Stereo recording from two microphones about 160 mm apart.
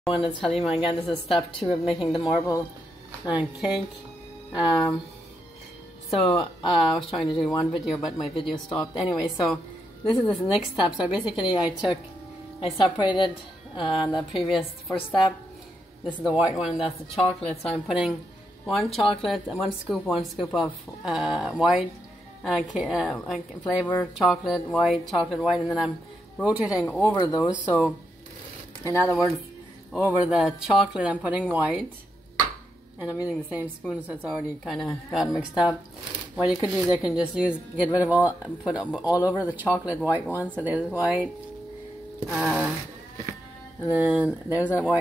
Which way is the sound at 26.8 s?
10° left (ahead or behind).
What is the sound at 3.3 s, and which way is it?
Speech, 5° right (ahead or behind).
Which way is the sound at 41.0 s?
10° right (ahead or behind).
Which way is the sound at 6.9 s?
Centre (ahead or behind).